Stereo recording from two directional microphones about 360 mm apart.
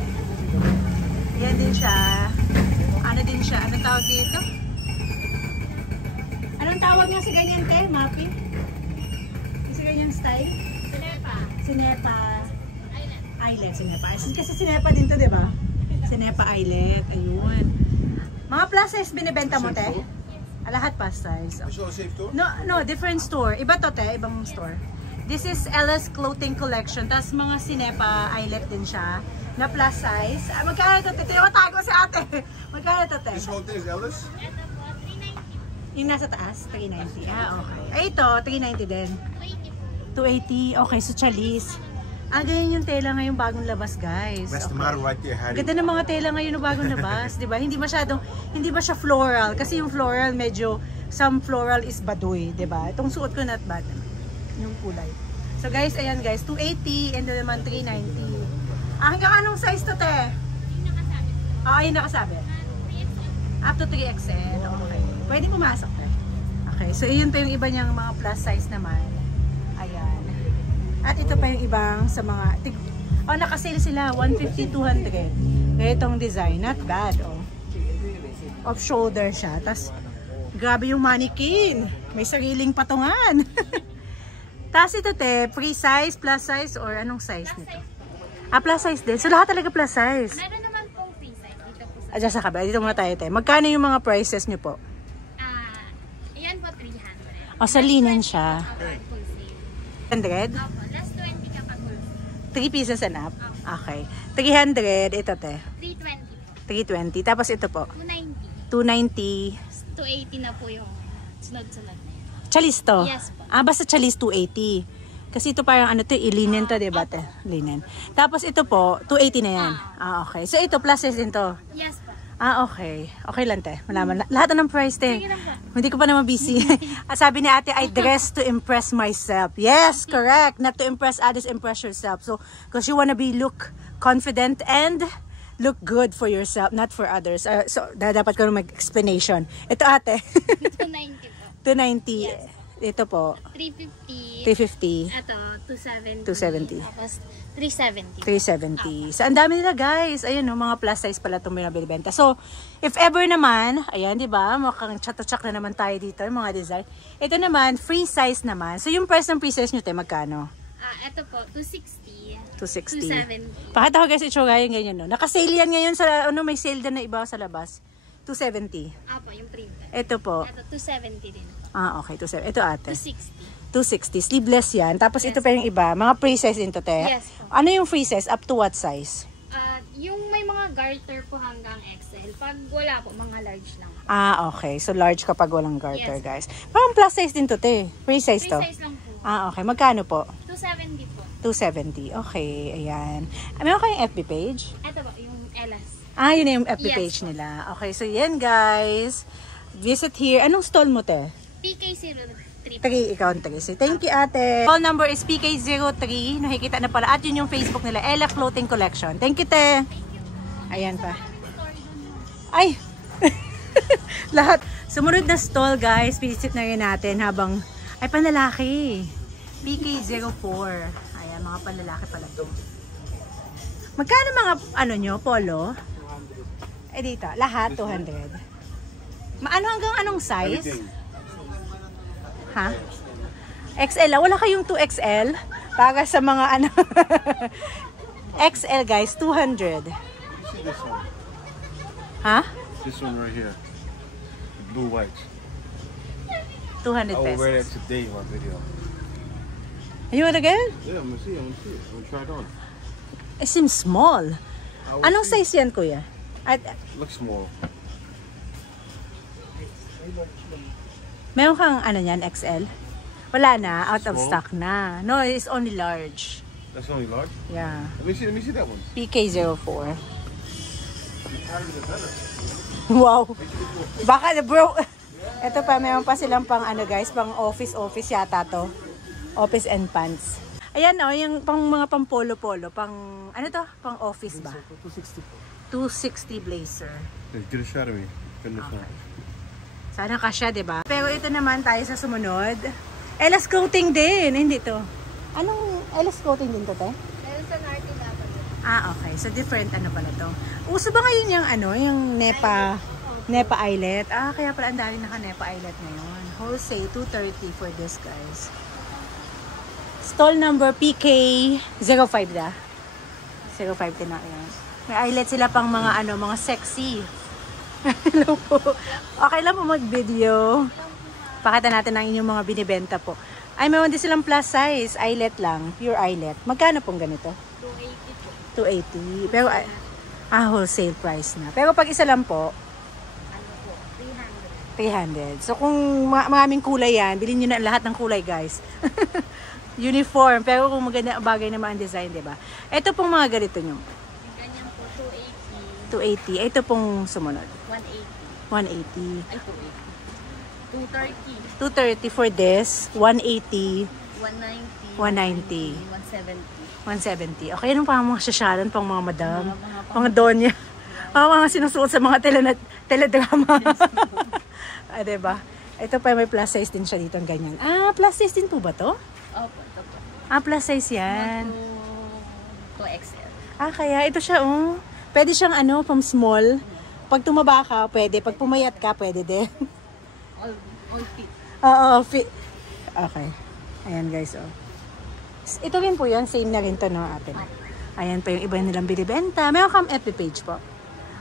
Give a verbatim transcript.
Yan din siya. Ano din siya? Anong tawag dito? Anong tawag niya sa ganyan, te? Mapi? Sa ganyan style? Sinepa. Sinepa. Eyelet. Eyelet, Sinepa. Kasi Sinepa din to, di ba? Sinepa Eyelet. Ayun. Mga plus size binibenta mo, te? Lahat plus size. Okay. No, no, different store. Iba to, te. Ibang store. This is Ella's Clothing Collection. Tapos mga Sinepa Eyelet din siya. Na plus size. Ah, magkano ito, te? Tinatago si ate. Magkano ito, te? This whole thing is Ella's? Yung nasa taas, three ninety. Ah, okay. Ay, ito, three ninety din. two eighty. Okay, so Chalis. Ah, ganyan yung tela ngayong bagong labas, guys. That's okay. The model right there. Ganda ng mga tela ngayon ng bagong labas, di ba? Hindi masyadong, hindi ba siya floral? Kasi yung floral, medyo, some floral is baduy, di ba? Itong suot ko not bad. Yung kulay. So, guys, ayan, guys. two eighty and then naman three ninety. Ah, hanggang anong size to, te? Yung nakasabit. Ah, yung nakasabit. Up to three X L. Okay. Pwede pumasok, te. Okay. So, yun pa yung iba niyang mga plus size naman. Ayan. At ito pa yung ibang sa mga... Oh, nakasale sila. one fifty, two hundred. Itong design. Not bad, oh. Off shoulder siya. Tapos, grabe yung mannequin. May sariling patungan. Tapos ito, te, free size, plus size, or anong size nito? Ah, plus size din. So, lahat talaga plus size. Meron naman pong free size. Dito po sa... Ah, dyan sa kabila. Dito muna tayo, te. Magkano yung mga prices nyo po? Ah, uh, yan po, three hundred. O, sa linen siya. one hundred? Opo, last twenty kapag wholesale. three pieces and up? Okay. three hundred, ito, te. three twenty po. three twenty. Tapos ito po? two ninety. two ninety. two eighty na po yung sunod-sunod na yun. Chalis to? Yes po. Ah, basta chalis two eighty. Kasi ito parang ano to, ilinen to, diba? Te? Linen. Tapos ito po, two eighty na yan. Ah, okay. So ito, plus size din to? Yes po. Ah, okay. Okay lang, te. Malaman. Lahat ng price, te. Hindi ko pa naman busy. Sabi ni ate, I dress to impress myself. Yes, correct. Not to impress others, impress yourself. So, because you wanna be look confident and look good for yourself, not for others. Uh, so, dapat ko mag explanation. Ito, ate. two ninety po. two ninety. Yes. Ito po. three fifty. three fifty. Ito, two seventy. two seventy. Tapos, three seventy. three seventy. So, ang dami nila, guys. Ayan, no, mga plus size pala itong binibenta. So, if ever naman, ayan, di ba? Mukhang chat-chat na naman tayo dito, yung mga design. Ito naman, free size naman. So, yung price ng free size nyo, tayo, magkano? Ah, ito po, two sixty. two sixty. two seventy. Pakita ko, guys, itsura yung ganyan, no? Nakasale yan ngayon sa, ano, may sale din na iba sa labas. two seventy. Ah po, yung printed. Ito po. Ito, two seventy din. Ah, okay. two seventy. Ito, ate. two sixty. two sixty. Sleeveless yan. Tapos yes, ito pa yung iba. Mga free size din to, te. Yes po. Ano yung free size? Up to what size? Uh, yung may mga garter po hanggang X L. Pag wala po, mga large lang. Ah, okay. So, large kapag walang garter, yes, guys. Parang plus size din to, te. Free size free to? Free size lang po. Ah, okay. Magkano po? two seventy po. two seventy. Okay. Ayan. Meron kayong F B page? Ito po, yung Ella's. Ah, yun na yung F B yes, page po nila. Okay. So, yan, guys. Visit here. Anong stall mo, te? P K zero. three, ikaw ang three. So, thank you, ate. Call number is P K zero three. Nakikita na pala. At yun yung Facebook nila, Ella Clothing Collection. Thank you, te. Ayan pa. Ay! Lahat. Sumunod na stall, guys. Visit na rin natin habang... Ay, panlalaki. P K zero four. Ayan, mga panlalaki pala ito. Magkano mga, ano nyo, polo? Eh, dito. Lahat, two hundred. Maano hanggang anong size? Ha? X L. Wala kayong two X L? Para sa mga ano. X L guys, two hundred. Ha? This one right here. The blue white. two hundred pesos. I will wear that today in my video. You want again? Yeah, I'm gonna see. I'm gonna see it. I'm gonna try it on. It seems small. Anong size yan, kuya? At, looks small. Meron kang ano yan, X L? Wala na, out small? Of stock na. No, it's only large. That's only large? Yeah. Let me see, let me see that one. P K zero four. Wow. Baka na bro. Ito pa, meron pa silang pang ano guys, pang office office yata to. Office and pants. Ayan o, oh, yung pang mga pang polo-polo, pang ano to? Pang office ba? two sixty blazer. Get a shot of me. Okay. Sana kasya, diba? Pero ito naman tayo sa sumunod. Ella's Clothing din. Hindi to. Anong Ella's Clothing din to, te? Meron sa Narty dapat. Ah, okay. So, different ano pala to. Uso ba ngayon yung ano, yung Nepa, Nepa eyelet? Ah, kaya pala ang dami naka-Nepa eyelet ngayon. Wholesale, two thirty for this, guys. Stall number P K zero five da. zero five din na yan. May eyelet sila pang mga ano, mga sexy. Hello po. Okay lang po mag-video. Pakita natin ang inyong mga binibenta po. Ay, may din silang plus size. Eyelet lang. Pure eyelet. Magkano pong ganito? two eighty po. two eighty. Pero, ah, wholesale price na. Pero pag isa lang po, ano po? three hundred. three hundred. So, kung maraming kulay yan, bilhin nyo na lahat ng kulay, guys. Uniform. Pero kung maganda bagay naman ang design, diba? Ito pong mga ganito nyo. Ganyan po, two eighty. two eighty. Ito pong sumunod. one eighty. one eighty. Ay, two eighty. two thirty. two thirty for this. one eighty. one ninety. one ninety. one seventy. one seventy. Okay, anong pang mga sasyalan, pang mga madam? Mga, mga, mga, mga donya. Mga mga sinusuot sa mga tele teledrama. Ah, diba? Ito pa may plus size din siya dito. Ganyan. Ah, plus size din po ba to? Opo, ito po. Ah, plus size yan. two X L. Ah, kaya ito siya, oh. Pwede siyang ano, from small. Pag tumaba ka, pwede. Pag pumayat ka, pwede din. All, all fit. Oo, fit. Okay. Ayan guys, oh. Ito rin po yan. Same na rin to, no, ate? Ayan pa yung iba nilang binibenta. Meron kang F B page po?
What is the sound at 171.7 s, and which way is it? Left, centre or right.
A woman's voice, centre.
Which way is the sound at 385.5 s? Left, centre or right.
Centre.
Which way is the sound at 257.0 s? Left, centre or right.
Left.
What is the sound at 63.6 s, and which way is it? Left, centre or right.
A woman's voice, centre.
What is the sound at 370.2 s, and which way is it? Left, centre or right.
A woman's voice, centre.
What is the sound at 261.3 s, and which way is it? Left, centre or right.
Speech, centre.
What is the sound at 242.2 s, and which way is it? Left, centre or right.
Speech, centre.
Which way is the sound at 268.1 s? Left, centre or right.
Left.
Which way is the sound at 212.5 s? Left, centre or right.
Centre.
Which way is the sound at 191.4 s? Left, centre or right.
Centre.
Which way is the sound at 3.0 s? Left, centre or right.
Centre.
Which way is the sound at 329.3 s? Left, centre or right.
Centre.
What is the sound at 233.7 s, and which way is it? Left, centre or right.
A woman's voice, centre.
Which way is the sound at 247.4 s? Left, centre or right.
Left.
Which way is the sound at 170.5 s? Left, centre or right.
Right.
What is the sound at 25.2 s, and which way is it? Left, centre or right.
A woman's voice, centre.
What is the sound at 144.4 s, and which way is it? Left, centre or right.
Speech, centre.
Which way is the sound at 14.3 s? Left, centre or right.
Left.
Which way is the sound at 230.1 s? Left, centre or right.
Centre.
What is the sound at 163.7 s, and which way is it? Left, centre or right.
A woman's voice, centre.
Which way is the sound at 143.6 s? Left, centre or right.
Right.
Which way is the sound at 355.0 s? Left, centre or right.
Centre.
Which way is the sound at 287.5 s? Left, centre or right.
Left.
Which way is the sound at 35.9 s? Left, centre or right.
Centre.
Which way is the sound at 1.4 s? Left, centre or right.
Centre.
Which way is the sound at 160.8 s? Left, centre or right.
Right.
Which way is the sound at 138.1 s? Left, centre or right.
Centre.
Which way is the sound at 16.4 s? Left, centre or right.
Centre.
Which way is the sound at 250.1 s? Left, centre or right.
Centre.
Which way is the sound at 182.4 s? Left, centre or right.
Right.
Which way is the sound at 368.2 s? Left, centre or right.
Centre.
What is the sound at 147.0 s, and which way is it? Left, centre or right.
A woman's voice, right.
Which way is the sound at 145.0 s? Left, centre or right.
Right.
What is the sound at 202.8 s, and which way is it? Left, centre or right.
A woman's voice, centre.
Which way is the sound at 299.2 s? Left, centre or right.
Centre.